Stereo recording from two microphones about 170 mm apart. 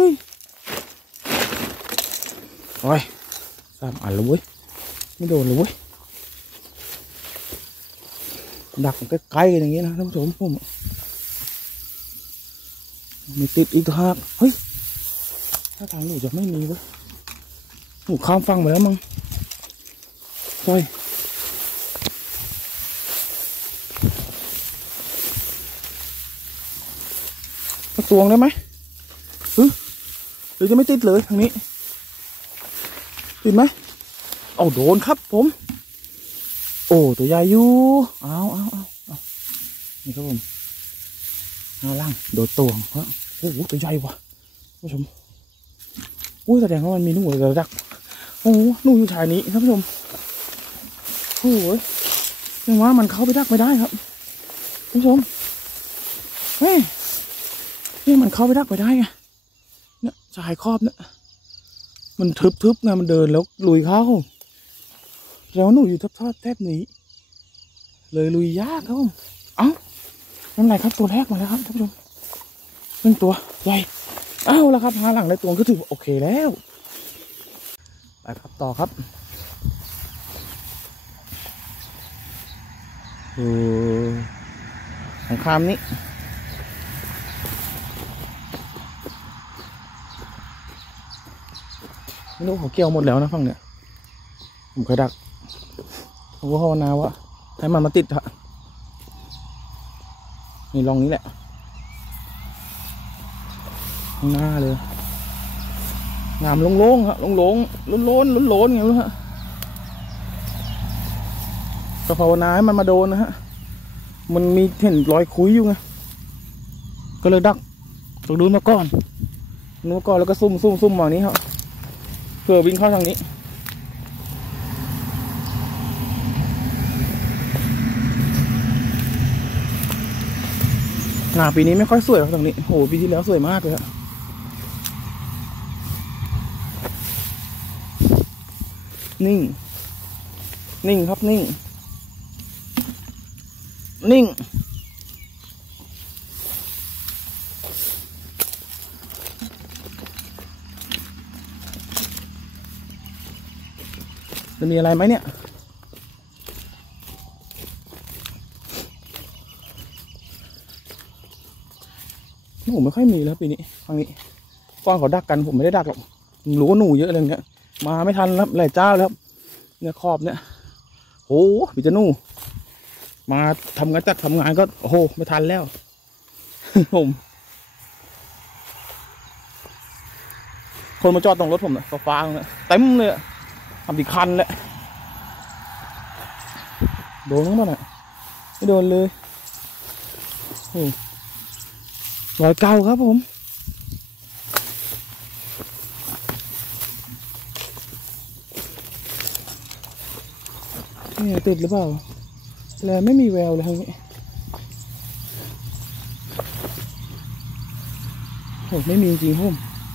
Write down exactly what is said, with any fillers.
Rồi, sao mà lúi mấy đồ lúi đặt một cái cây này như nó không không mình tự đi từ hạt ơi nó thằng ngủ giật mấy mình với ngủ khom phăng mà lắm không thôi nó tuồng đấy mấy ừ để cho mấy tít lưới thằngนี้ติดไหมเอาโดนครับผมโอ้ตัวใหญ่อยู่เอาเอาเอาเอานี่ครับผมหน้าล่างโดดตวงฮะโอ้โหตัวใหญ่ว่ะท่านผู้ชมอุ้ยแสดงว่ามันมีนุ่งระดับโอ้โหนุ่งอยู่ชายนี้ท่านผู้ชมโอ้ยยังว่ามันเข้าไปดักไม่ได้ครับท่านผู้ชมเฮ้ยนี่มันเข้าไปดักไม่ได้ไงเนี่ยชายครอบเนี่ยมันทึบๆไงมันเดินแล้วลุยเข้าแล้วหนูอยู่ทับทอดแทบนี้เลยลุยยากครับเอ้านั่นไรครับตัวแรกมาแล้วครับท่านผู้ชมเป็นตัวใหญ่เอ้าแล้วครับหาหลังในตัวก็ถือโอเคแล้วไปครับต่อครับเออของคามนี้ไม่รู้เขาเกี่ยวหมดแล้วนะฝั่งเนี่ยผมเคยดักผมก็ภาวนาว่าให้มันมาติดฮะนี่ลองนี้แหละข้างหน้าเลยงามโล่งๆฮะโล่งๆล้นๆล้นๆไงรู้ฮะก็ภาวนาให้มันมาโดนนะฮะมันมีเห็นรอยคุยอยู่ไงก็เลยดักตัวดูมาก่อนดูมาก่อนแล้วก็ซุ่มซุ่มซุ่มมานี้ฮะเพื่อวิ่งเข้าทางนี้งาปีนี้ไม่ค่อยสวยทางนี้โหปีที่แล้วสวยมากเลยฮะนิ่งนิ่งครับนิ่งนิ่งจะมีอะไรไหมเนี่ยผมไม่ค่อยมีแล้วปีนี้ครั้งนี้ก้อนเขาดักกันผมไม่ได้ดักหรอกรู้ว่าหนูเยอะอะไรเงี้ยมาไม่ทันแล้วหลายเจ้าแล้วเนี่ยขอบเนี่ยโอ้พี่จะหนูมาทำงานจัดทำงานก็โอ้โหไม่ทันแล้วผมคนมาจอดตรงรถผมนะฟ้าๆเนี่ยเต็มเลยทำติดคันแหละโดนมั้งป่ะเนี่ยไม่โดนเลยโอ้รอยเก่าครับผมนี่ติดหรือเปล่าแลไม่มีแววเลยทางนี้โอ้ไม่มีจริงครับผม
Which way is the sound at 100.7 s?
35° left (ahead or behind).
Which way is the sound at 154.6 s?
25° left (ahead or behind).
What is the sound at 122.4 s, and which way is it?
Speech, 50° left (ahead or behind).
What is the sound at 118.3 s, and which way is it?
Speech, 50° left (ahead or behind).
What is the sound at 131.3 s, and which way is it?
Speech, 5° left (ahead or behind).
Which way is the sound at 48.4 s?
20° left (ahead or behind).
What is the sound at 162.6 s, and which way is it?
Speech, 20° left (ahead or behind).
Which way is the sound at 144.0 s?
5° left (ahead or behind).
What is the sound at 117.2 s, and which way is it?
Speech, 30° left (ahead or behind).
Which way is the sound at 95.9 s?
15° right (ahead or behind).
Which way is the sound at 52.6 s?
5° left (ahead or behind).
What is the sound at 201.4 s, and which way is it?
Speech, 20° left (ahead or behind).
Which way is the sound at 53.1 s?
25° left (ahead or behind).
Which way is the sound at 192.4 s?
40° left (ahead or behind).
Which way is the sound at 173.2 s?
50° left (ahead or behind).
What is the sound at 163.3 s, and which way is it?
Speech, 30° left (ahead or behind).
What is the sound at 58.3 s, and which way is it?
Speech, 20° right (ahead or behind).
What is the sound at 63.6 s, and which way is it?
Speech, 25° left (ahead or behind).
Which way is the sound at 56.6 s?
30° left (ahead or behind).